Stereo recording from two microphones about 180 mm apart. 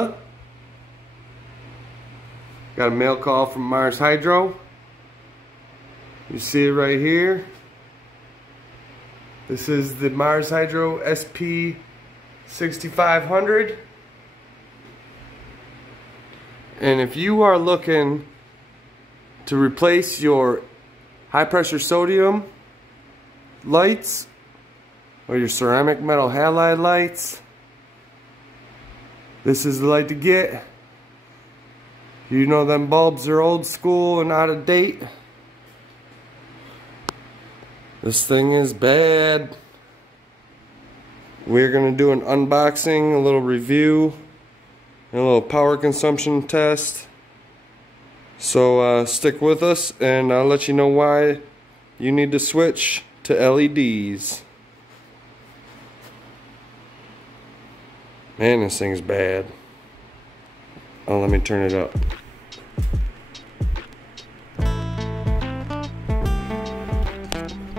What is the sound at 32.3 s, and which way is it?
Speech, 15° right (ahead or behind).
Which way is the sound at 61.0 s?
5° right (ahead or behind).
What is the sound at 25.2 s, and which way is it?
Speech, 10° right (ahead or behind).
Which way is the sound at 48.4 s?
Centre (ahead or behind).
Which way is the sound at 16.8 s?
5° right (ahead or behind).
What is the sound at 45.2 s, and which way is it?
Speech, 5° left (ahead or behind).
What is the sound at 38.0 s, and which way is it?
Speech, 25° right (ahead or behind).